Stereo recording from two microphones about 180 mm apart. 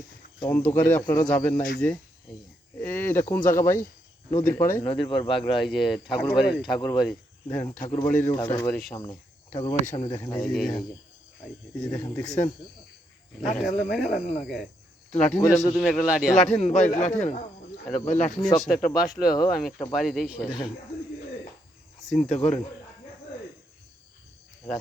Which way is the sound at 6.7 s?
20° left (ahead or behind).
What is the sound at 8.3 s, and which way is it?
Speech, 30° left (ahead or behind).